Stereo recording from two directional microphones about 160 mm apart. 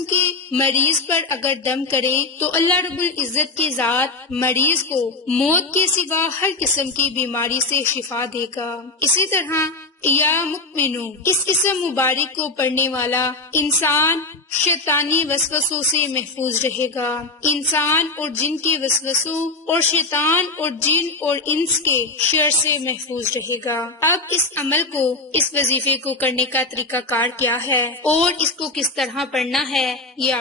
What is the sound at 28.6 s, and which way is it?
A woman's voice, centre (ahead or behind).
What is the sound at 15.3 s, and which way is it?
Speech, 15° left (ahead or behind).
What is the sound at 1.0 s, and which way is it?
A woman's voice, 15° left (ahead or behind).